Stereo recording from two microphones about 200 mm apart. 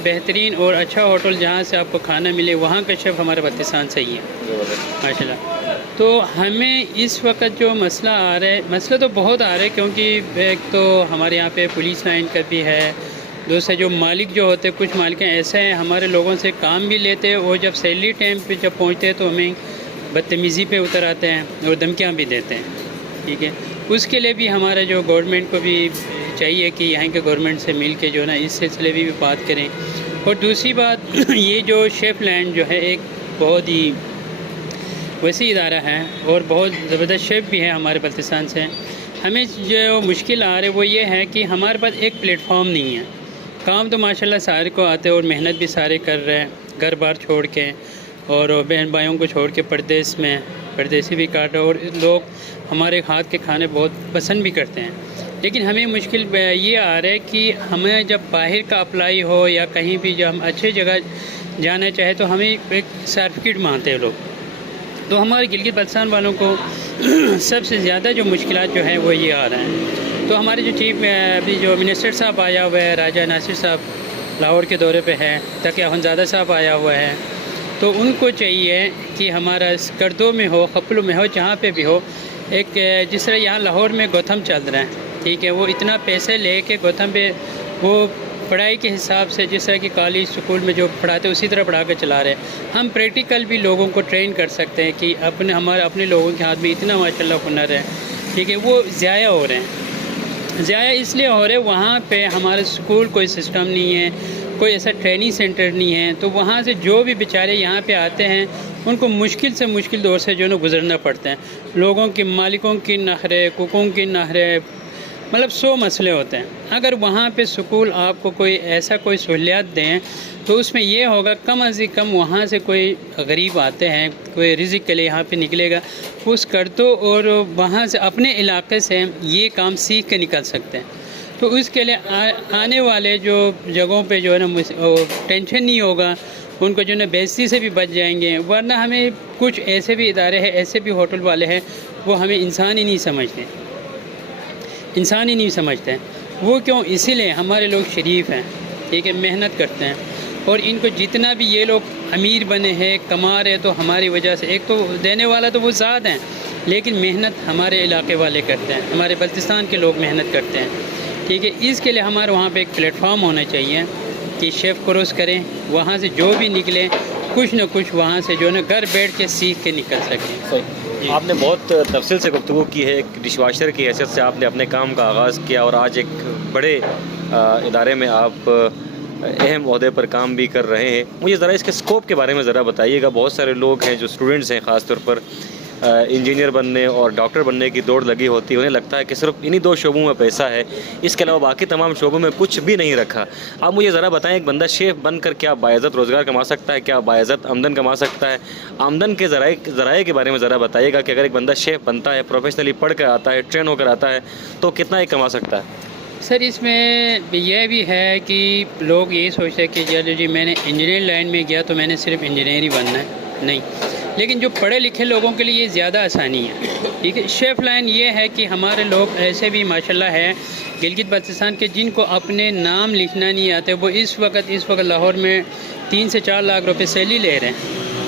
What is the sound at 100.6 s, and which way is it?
Speech, 60° right (ahead or behind).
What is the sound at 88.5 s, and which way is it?
Speech, 60° right (ahead or behind).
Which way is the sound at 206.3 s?
60° right (ahead or behind).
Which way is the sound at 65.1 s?
55° right (ahead or behind).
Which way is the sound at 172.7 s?
55° right (ahead or behind).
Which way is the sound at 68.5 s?
55° right (ahead or behind).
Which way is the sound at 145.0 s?
55° right (ahead or behind).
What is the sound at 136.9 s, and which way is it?
Speech, 55° right (ahead or behind).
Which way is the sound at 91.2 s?
60° right (ahead or behind).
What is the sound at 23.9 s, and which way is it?
Speech, 60° right (ahead or behind).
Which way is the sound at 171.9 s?
45° right (ahead or behind).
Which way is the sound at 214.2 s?
60° right (ahead or behind).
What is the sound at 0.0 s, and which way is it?
Speech, 60° right (ahead or behind).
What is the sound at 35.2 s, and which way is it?
Speech, 60° right (ahead or behind).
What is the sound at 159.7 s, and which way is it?
Speech, 55° right (ahead or behind).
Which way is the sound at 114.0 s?
55° right (ahead or behind).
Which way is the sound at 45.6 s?
55° right (ahead or behind).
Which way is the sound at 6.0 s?
60° right (ahead or behind).